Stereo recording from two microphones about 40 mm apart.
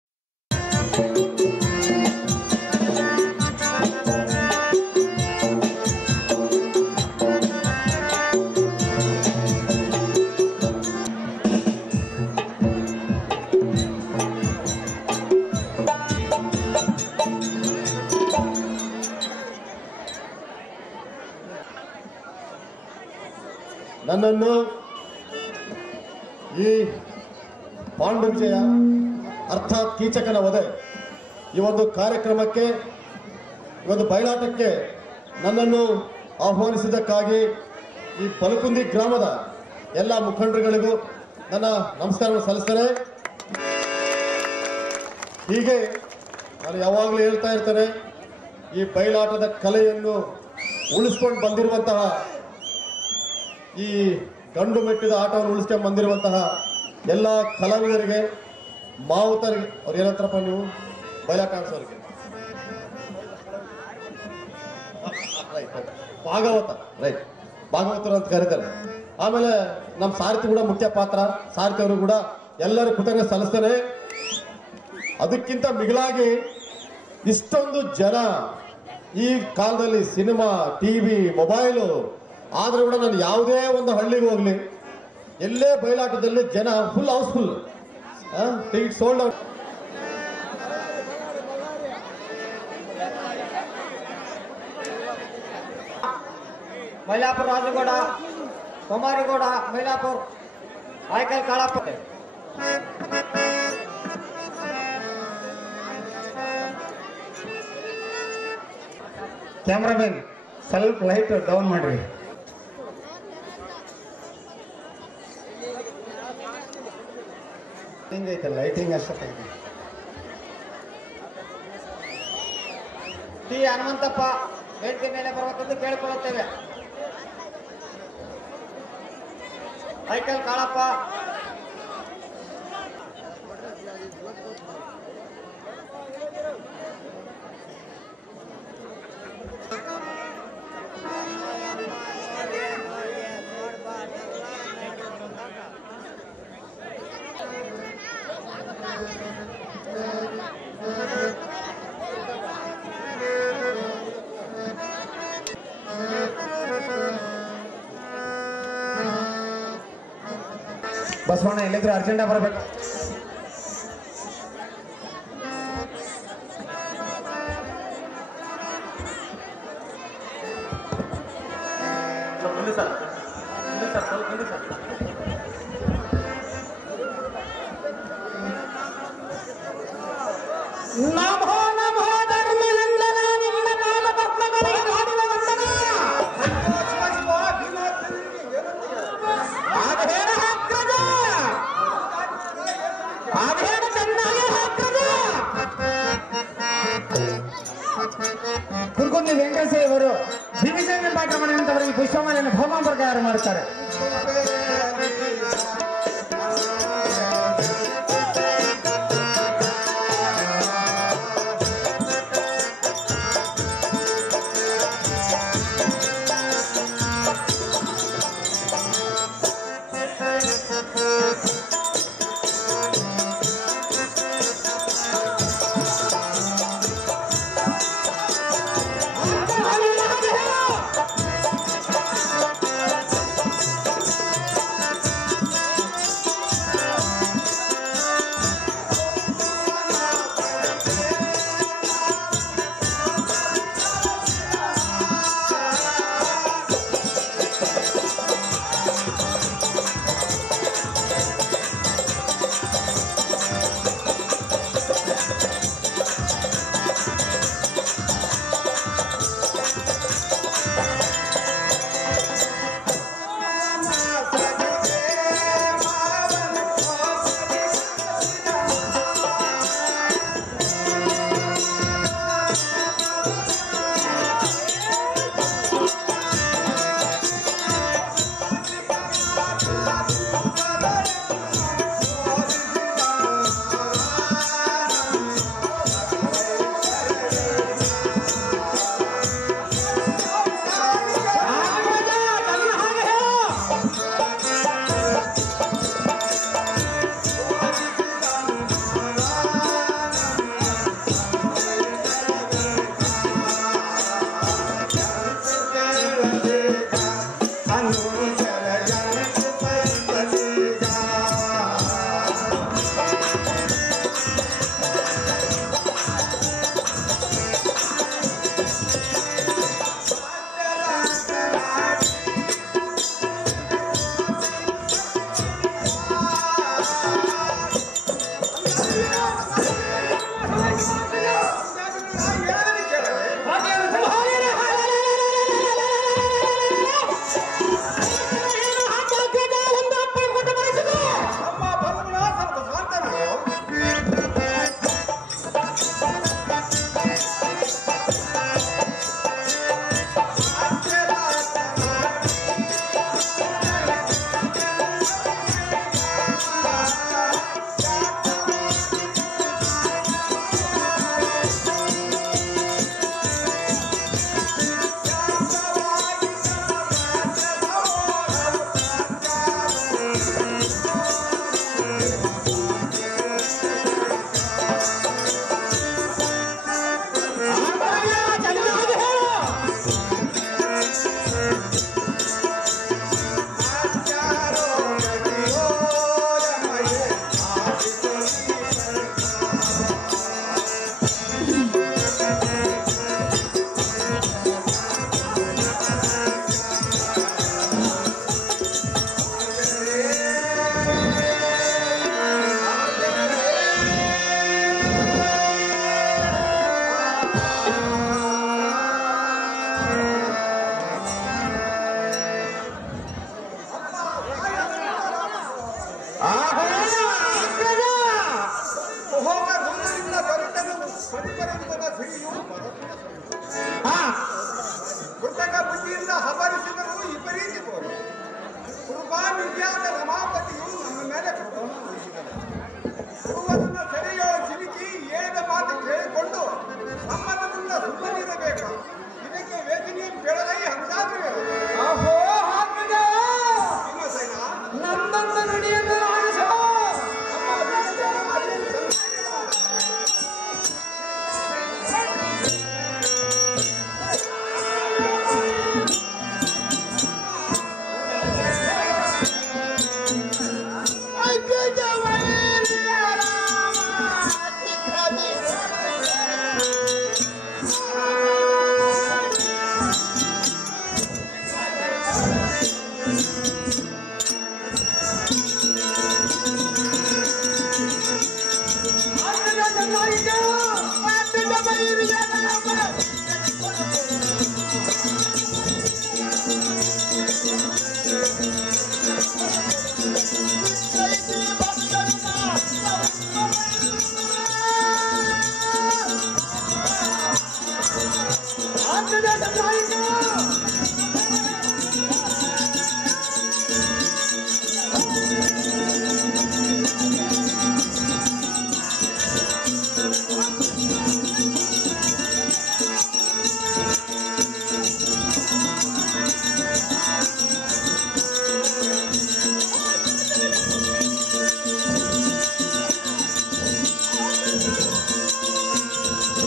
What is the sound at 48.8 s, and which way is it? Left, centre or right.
A man's voice, right.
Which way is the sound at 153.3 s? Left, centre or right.
Right.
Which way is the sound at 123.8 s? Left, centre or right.
Right.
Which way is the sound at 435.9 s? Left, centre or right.
Right.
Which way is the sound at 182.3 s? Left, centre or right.
Right.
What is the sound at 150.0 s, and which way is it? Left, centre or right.
Chatter, right.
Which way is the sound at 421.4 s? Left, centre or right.
Right.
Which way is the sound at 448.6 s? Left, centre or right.
Right.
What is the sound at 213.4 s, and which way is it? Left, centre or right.
Music, right.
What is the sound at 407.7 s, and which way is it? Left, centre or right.
Music, right.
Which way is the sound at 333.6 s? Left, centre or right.
Right.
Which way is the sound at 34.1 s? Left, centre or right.
Right.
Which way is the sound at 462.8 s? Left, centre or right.
Right.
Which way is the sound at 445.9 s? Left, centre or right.
Right.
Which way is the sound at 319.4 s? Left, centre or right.
Right.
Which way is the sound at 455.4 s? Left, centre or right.
Right.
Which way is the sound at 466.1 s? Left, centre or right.
Right.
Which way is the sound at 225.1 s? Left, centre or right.
Right.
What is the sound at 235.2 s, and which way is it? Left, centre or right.
Music, right.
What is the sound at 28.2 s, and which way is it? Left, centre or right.
A man's voice, right.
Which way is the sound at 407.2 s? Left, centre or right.
Left.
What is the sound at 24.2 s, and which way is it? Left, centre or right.
A man's voice, right.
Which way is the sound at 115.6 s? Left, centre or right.
Right.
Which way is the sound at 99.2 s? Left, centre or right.
Right.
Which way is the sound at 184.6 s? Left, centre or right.
Right.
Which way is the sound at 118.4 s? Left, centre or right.
Left.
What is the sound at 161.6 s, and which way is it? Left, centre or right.
A man's voice, right.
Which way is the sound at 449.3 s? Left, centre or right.
Right.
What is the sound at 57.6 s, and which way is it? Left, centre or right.
A man's voice, right.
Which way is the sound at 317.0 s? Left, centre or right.
Right.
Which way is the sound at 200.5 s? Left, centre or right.
Right.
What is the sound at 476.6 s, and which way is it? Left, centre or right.
Music, right.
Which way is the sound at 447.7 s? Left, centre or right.
Right.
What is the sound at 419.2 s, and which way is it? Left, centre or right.
Chatter, right.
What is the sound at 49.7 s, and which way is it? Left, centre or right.
A man's voice, left.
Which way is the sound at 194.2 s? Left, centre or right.
Right.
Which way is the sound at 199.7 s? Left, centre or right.
Right.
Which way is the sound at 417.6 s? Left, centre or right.
Right.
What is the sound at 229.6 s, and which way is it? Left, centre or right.
Run, right.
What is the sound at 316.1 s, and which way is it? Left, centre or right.
Music, centre.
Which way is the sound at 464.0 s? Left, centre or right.
Right.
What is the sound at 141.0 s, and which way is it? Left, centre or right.
Music, right.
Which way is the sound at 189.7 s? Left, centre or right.
Right.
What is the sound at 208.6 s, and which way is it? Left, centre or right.
Music, right.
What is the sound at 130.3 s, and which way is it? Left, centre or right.
A man's voice, right.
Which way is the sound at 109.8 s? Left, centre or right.
Right.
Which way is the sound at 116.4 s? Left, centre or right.
Right.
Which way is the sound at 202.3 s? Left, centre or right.
Right.